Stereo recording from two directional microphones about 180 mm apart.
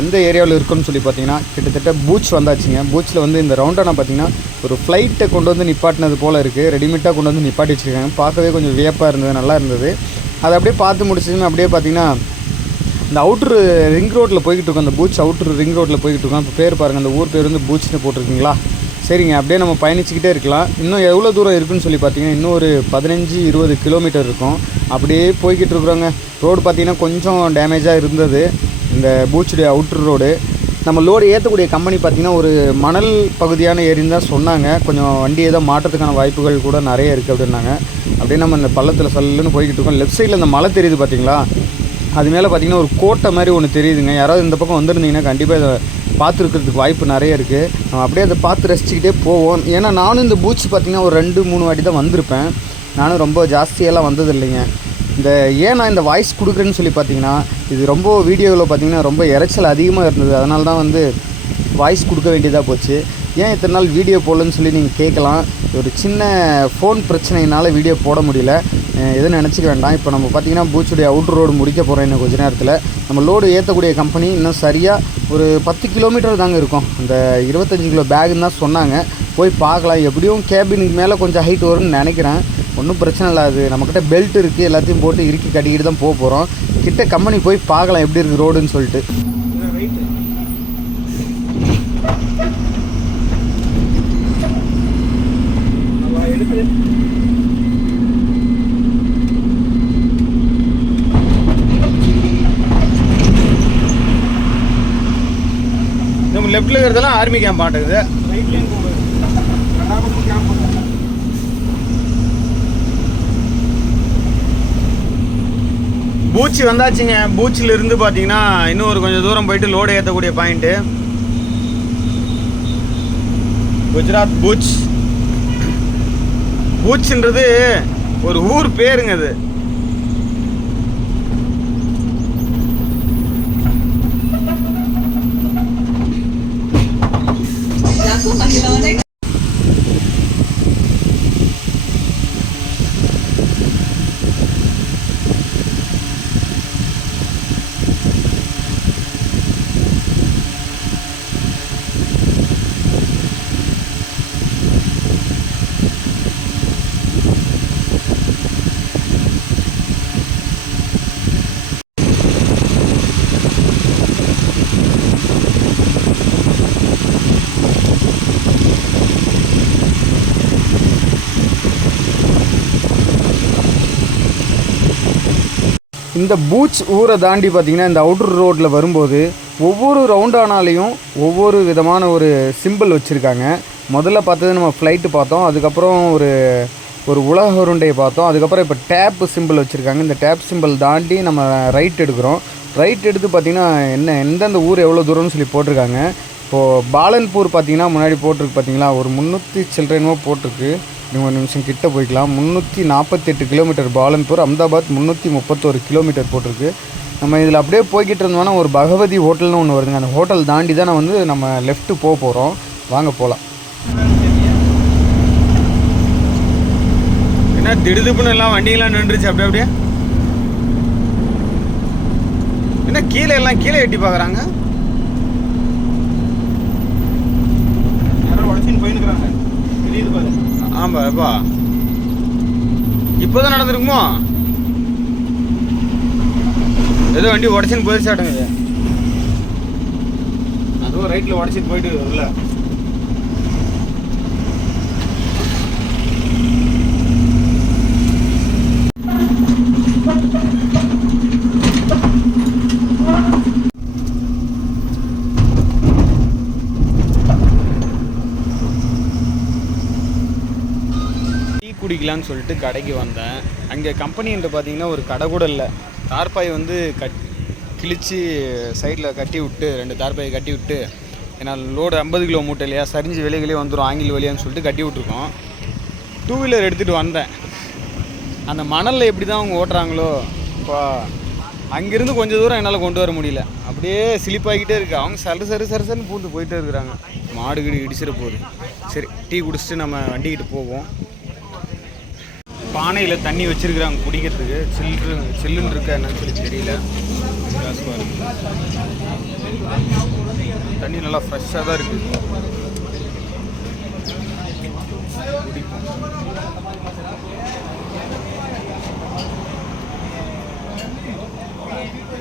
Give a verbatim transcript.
எந்த ஏரியாவில் இருக்குன்னு சொல்லி பார்த்தீங்கன்னா கிட்டத்தட்ட பூச் வந்தாச்சுங்க. பூச்சில் வந்து இந்த ரவுண்டானா பார்த்தீங்கன்னா ஒரு ஃப்ளைட்டை கொண்டு வந்து நிப்பாட்டினது போல் இருக்குது. ரெடிமேட்டாக கொண்டு வந்து நிப்பாட்டி வச்சுருக்காங்க. பார்க்கவே கொஞ்சம் வியப்பாக இருந்தது, நல்லா இருந்தது. அதை அப்படியே பார்த்து முடிச்சதுன்னு அப்படியே பார்த்திங்கன்னா இந்த அவுட்ரு ரிங் ரோட்டில் போய்கிட்டு இருக்கோம். அந்த பூச் அவுட்ரு ரிங் ரோட்டில் போய்கிட்டு இருக்கோம். இப்போ பேர் பாருங்கள், அந்த ஊர் பேர் வந்து பூச்னு போட்டிருக்கீங்களா? சரிங்க, அப்படியே நம்ம பயணிச்சுக்கிட்டே இருக்கலாம். இன்னும் எவ்வளோ தூரம் இருக்குதுன்னு சொல்லி பார்த்தீங்கன்னா இன்னும் ஒரு பதினஞ்சு இருபது கிலோமீட்டர் இருக்கும். அப்படியே போய்கிட்டு இருக்கிறோங்க. ரோடு பார்த்திங்கன்னா கொஞ்சம் டேமேஜாக இருந்தது இந்த பூச்சுடைய அவுட்ரு ரோடு. நம்ம லோடு ஏற்றக்கூடிய கம்பெனி பார்த்திங்கன்னா ஒரு மணல் பகுதியான ஏரின்னு தான் சொன்னாங்க. கொஞ்சம் வண்டி ஏதோ மாற்றத்துக்கான வாய்ப்புகள் கூட நிறைய இருக்குது அப்படின்னாங்க. அப்படியே நம்ம இந்த பள்ளத்தில் சல்லுன்னு போய்கிட்டு இருக்கோம். லெஃப்ட் சைடில் இந்த மலை தெரியுது பார்த்திங்களா? அது மேலே பார்த்திங்கன்னா ஒரு கோட்டை மாதிரி ஒன்று தெரியுதுங்க. யாராவது இந்த பக்கம் வந்துருந்தீங்கன்னா கண்டிப்பாக இதை பார்த்துருக்கிறதுக்கு வாய்ப்பு நிறைய இருக்குது. நம்ம அப்படியே அதை பார்த்து ரசிச்சுக்கிட்டே போவோம். ஏன்னா நானும் இந்த பூச் பார்த்திங்கன்னா ஒரு ரெண்டு மூணு வாட்டி தான் வந்திருப்பேன். நானும் ரொம்ப ஜாஸ்தியெல்லாம் வந்தது இல்லைங்க. இந்த ஏன் நான் இந்த வாய்ஸ் கொடுக்குறேன்னு சொல்லி பார்த்தீங்கன்னா இது ரொம்ப வீடியோவில் பார்த்திங்கன்னா ரொம்ப இறைச்சல் அதிகமாக இருந்தது. அதனால தான் வந்து வாய்ஸ் கொடுக்க வேண்டியதாக போச்சு. ஏன் இத்தனை நாள் வீடியோ போடலன்னு சொல்லி நீங்கள் கேட்கலாம். ஒரு சின்ன ஃபோன் பிரச்சனையினால் வீடியோ போட முடியல, எதுவும் நினச்சிக்க வேண்டாம். இப்போ நம்ம பார்த்திங்கன்னா பூச்சுடைய அவுட்ரு ரோடு முடிக்க போகிறோம் இன்னும் கொஞ்சம் நேரத்தில். நம்ம லோடு ஏற்றக்கூடிய கம்பெனி இன்னும் சரியாக ஒரு பத்து கிலோமீட்டர் தாங்க இருக்கும். அந்த இருபத்தஞ்சி கிலோ பேகுன்னு தான் சொன்னாங்க. போய் பார்க்கலாம். எப்படியும் கேபினுக்கு மேலே கொஞ்சம் ஹைட் வரும்னு நினைக்கிறேன். ஒன்றும் பிரச்சனை இல்லை. அது நம்மக்கிட்ட பெல்ட் இருக்குது, எல்லாத்தையும் போட்டு இறுக்கி கட்டிக்கிட்டு தான் போக போகிறோம். கிட்ட கம்பெனி போய் பார்க்கலாம் எப்படி இருக்குது ரோடுன்னு சொல்லிட்டு. நம்ம லெஃப்டில் இருக்கிறதெல்லாம் ஆர்மி கேம்ப் ஆட்டுக்குது. ரைட்லேயும் போகுது, ரெண்டாவது கேம்ப் போகுது. பூச்சி வந்தாச்சுங்க. பூச்சில் இருந்து பார்த்தீங்கன்னா இன்னும் ஒரு கொஞ்சம் தூரம் போயிட்டு லோடு ஏற்றக்கூடிய பாயிண்ட்டு குஜராத் பூச். பூச்ன்றது ஒரு ஊர் பேருங்க. அது இந்த பூச் ஊரை தாண்டி பார்த்திங்கன்னா இந்த அவுட்டர் ரோட்டில் வரும்போது ஒவ்வொரு ரவுண்டானாலையும் ஒவ்வொரு விதமான ஒரு சிம்பிள் வச்சுருக்காங்க. முதல்ல பார்த்தது நம்ம ஃப்ளைட்டு பார்த்தோம், அதுக்கப்புறம் ஒரு ஒரு உலக உருண்டையை பார்த்தோம், அதுக்கப்புறம் இப்போ டேப் சிம்பிள் வச்சுருக்காங்க. இந்த டேப் சிம்பிள் தாண்டி நம்ம ரைட் எடுக்கிறோம். ரைட் எடுத்து பார்த்திங்கன்னா என்ன எந்தெந்த ஊர் எவ்வளோ தூரம்னு சொல்லி போட்டிருக்காங்க. இப்போது பாலன்பூர் பார்த்திங்கன்னா முன்னாடி போட்டிருக்கு பார்த்தீங்களா, ஒரு முந்நூற்றி சில்லறைனோ போட்டிருக்கு. ஒரு நிமிஷம் கிட்ட போய்க்கலாம். முந்நூற்றி நாற்பத்தெட்டு கிலோமீட்டர் பாலன்பூர். அஹமதாபாத் முந்நூற்றி முப்பத்தோரு கிலோமீட்டர் போட்டிருக்கு. நம்ம இதில் அப்படியே போய்கிட்டு இருந்தோம்னா ஒரு பகவதி ஹோட்டல்னு ஒன்று வருதுங்க. அந்த ஹோட்டல் தாண்டி தான் நான் வந்து நம்ம லெஃப்ட்டு போக போகிறோம். வாங்க போகலாம். என்ன திடுதுப்புன்னு எல்லாம் வண்டிங்கெல்லாம் நின்றுச்சு அப்படியே அப்படியே. என்ன கீழே எல்லாம் கீழே எட்டி பார்க்குறாங்க, யாரும் உடச்சின்னு போயின்னுக்குறாங்க. தெரியுது பாரு. ஆமாப்பா, இப்போதான் நடந்துருக்குமோ, ஏதோ வண்டி உடச்சின்னு போயிடுச்சாட்டுங்குது. அதுவும் ரைட்டில் உடச்சிட்டு போயிட்டு வரும்ல. குடிக்கலான்னு சொல்லிட்டு கடைக்கு வந்தேன். அங்கே கம்பெனின்ற பார்த்தீங்கன்னா ஒரு கடை கூட இல்லை. தார்பாய் வந்து கட் கிழித்து சைடில் கட்டி விட்டு ரெண்டு தார்பாயை கட்டி விட்டு, ஏன்னா லோடு ஐம்பது கிலோ மூட்டை இல்லையா, சரிஞ்சு வெளியே வந்துடும் ஆங்கில் வழியான்னு சொல்லிட்டு கட்டி விட்ருக்கோம். டூ வீலர் எடுத்துகிட்டு வந்தேன். அந்த மணலில் எப்படி தான் அவங்க ஓட்டுறாங்களோ, இப்போ அங்கேருந்து கொஞ்சம் தூரம் என்னால் கொண்டு வர முடியல. அப்படியே சிலிப்பாகிக்கிட்டே இருக்குது. அவங்க சரு சரு சரு சருன்னு பூந்து போயிட்டே இருக்கிறாங்க. மாடு கீடு இடிச்சிட போகுது. சரி, டீ குடிச்சிட்டு நம்ம வண்டிக்கிட்டு போவோம். பானையில் தண்ணி வச்சுருக்குறாங்க குடிக்கிறதுக்கு. சில்லு சில்லுன்னு இருக்கா என்னன்னு சொல்லி தெரியல. தண்ணி நல்லா ஃப்ரெஷ்ஷாக தான் இருக்குது. குடிப்போம்.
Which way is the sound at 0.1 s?
5° right (ahead or behind).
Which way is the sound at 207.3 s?
10° right (ahead or behind).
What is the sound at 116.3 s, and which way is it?
Speech, 15° left (ahead or behind).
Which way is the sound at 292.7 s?
5° left (ahead or behind).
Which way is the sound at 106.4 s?
25° left (ahead or behind).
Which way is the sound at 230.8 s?
5° left (ahead or behind).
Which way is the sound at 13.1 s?
5° right (ahead or behind).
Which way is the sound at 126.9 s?
15° left (ahead or behind).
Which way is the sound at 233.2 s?
10° left (ahead or behind).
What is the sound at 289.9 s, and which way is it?
Speech, centre (ahead or behind).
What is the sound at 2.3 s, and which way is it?
Speech, 10° right (ahead or behind).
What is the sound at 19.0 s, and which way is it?
Speech, 10° right (ahead or behind).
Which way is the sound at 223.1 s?
10° left (ahead or behind).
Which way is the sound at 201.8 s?
10° right (ahead or behind).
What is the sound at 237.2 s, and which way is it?
Speech, centre (ahead or behind).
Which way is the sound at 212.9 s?
10° right (ahead or behind).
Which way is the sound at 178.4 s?
15° right (ahead or behind).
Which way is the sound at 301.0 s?
Centre (ahead or behind).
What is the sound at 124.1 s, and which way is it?
Speech, 30° left (ahead or behind).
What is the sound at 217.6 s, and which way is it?
Speech, 10° left (ahead or behind).